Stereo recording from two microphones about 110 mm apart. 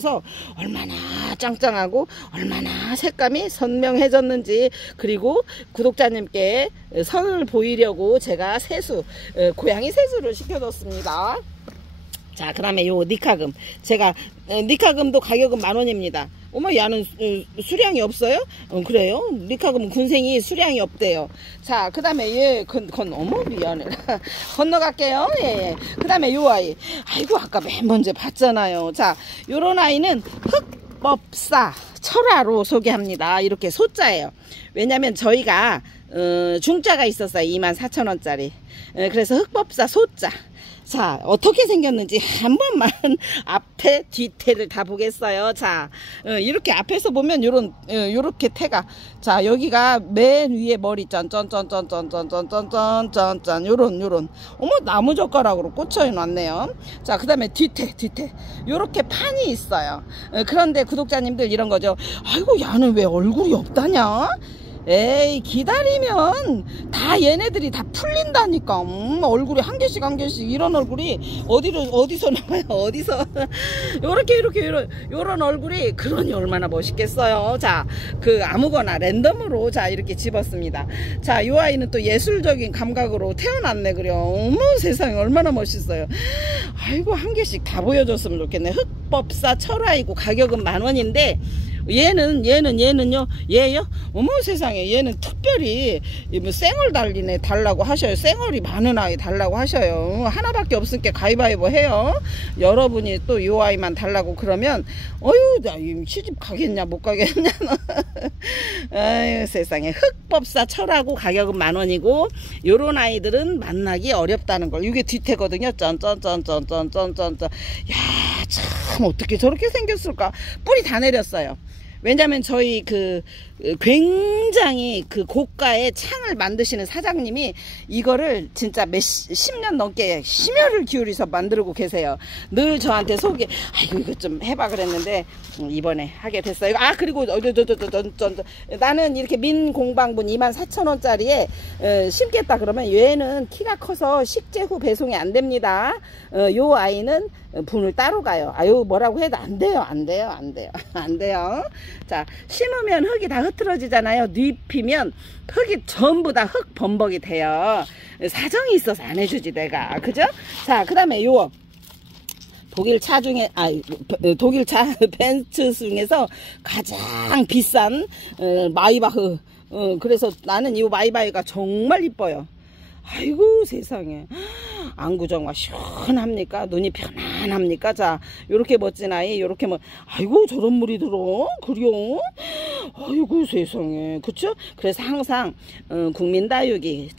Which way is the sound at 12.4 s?
90° right.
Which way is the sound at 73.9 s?
50° right (ahead or behind).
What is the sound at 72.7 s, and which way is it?
Speech, 80° right.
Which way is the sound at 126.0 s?
50° right (ahead or behind).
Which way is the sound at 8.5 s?
40° right (ahead or behind).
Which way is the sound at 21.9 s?
40° right (ahead or behind).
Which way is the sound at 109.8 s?
35° right (ahead or behind).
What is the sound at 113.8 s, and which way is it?
Speech, 65° right (ahead or behind).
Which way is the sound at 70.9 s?
70° right (ahead or behind).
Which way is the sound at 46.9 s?
90° right.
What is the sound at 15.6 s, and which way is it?
Speech, 90° right.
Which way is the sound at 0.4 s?
65° right (ahead or behind).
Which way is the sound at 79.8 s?
30° right (ahead or behind).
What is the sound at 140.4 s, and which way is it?
Speech, 25° left (ahead or behind).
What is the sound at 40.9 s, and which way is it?
Speech, 65° right (ahead or behind).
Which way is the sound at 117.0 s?
20° right (ahead or behind).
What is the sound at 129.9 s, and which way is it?
Speech, 30° right (ahead or behind).